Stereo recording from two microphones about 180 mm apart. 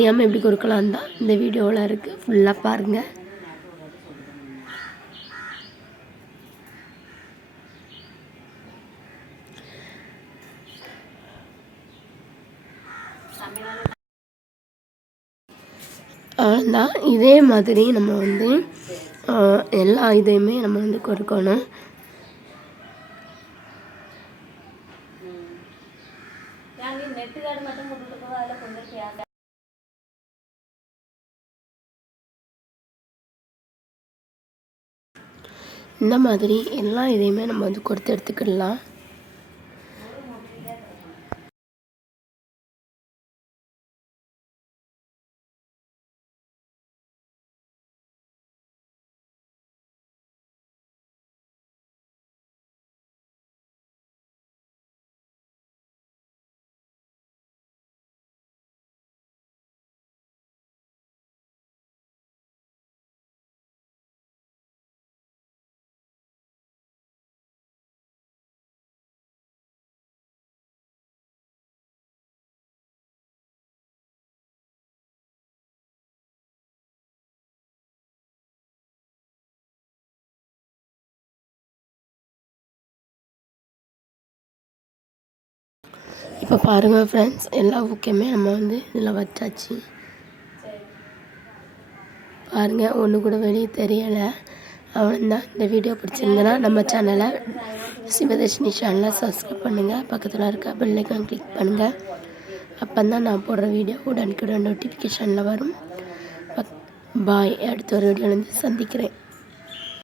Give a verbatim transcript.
தெரியாமல் எப்படி கொடுக்கலாம் தான் இந்த வீடியோவில் இருக்குது. ஃபுல்லாக பாருங்கள். அவ்வளோதான். இதே மாதிரி நம்ம வந்து எல்லா இதையுமே நம்ம வந்து கொடுக்கணும். இந்த மாதிரி எல்லா இதையுமே நம்ம வந்து கொடுத்து எடுத்துக்கிடலாம். இப்போ பாருங்கள் ஃப்ரெண்ட்ஸ், எல்லா ஊக்கமே நம்ம வந்து இதில் வச்சாச்சு. பாருங்கள், ஒன்று கூட வெளியே தெரியலை. அவ்வளோதான். இந்த வீடியோ பிடிச்சிருந்தனா நம்ம சேனலை சிவதர்ஷினி சேனலை சப்ஸ்கிரைப் பண்ணுங்கள். பக்கத்தில் இருக்க பெல் ஐகான் கிளிக் பண்ணுங்கள். அப்போ தான் நான் போடுற வீடியோ உடனுக்குடன் நோட்டிஃபிகேஷனில் வரும். பாய். அடுத்த ஒரு வீடியோவில் வந்து சந்திக்கிறேன்.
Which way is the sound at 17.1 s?
20° right (ahead or behind).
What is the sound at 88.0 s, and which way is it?
A woman's voice, 30° right (ahead or behind).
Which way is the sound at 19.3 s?
15° right (ahead or behind).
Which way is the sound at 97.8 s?
10° right (ahead or behind).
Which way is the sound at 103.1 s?
5° right (ahead or behind).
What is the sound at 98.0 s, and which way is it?
A woman's voice, 20° right (ahead or behind).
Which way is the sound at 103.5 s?
20° right (ahead or behind).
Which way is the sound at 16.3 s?
30° right (ahead or behind).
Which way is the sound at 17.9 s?
Centre (ahead or behind).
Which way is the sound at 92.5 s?
25° right (ahead or behind).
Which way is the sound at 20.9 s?
10° right (ahead or behind).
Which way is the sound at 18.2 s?
15° right (ahead or behind).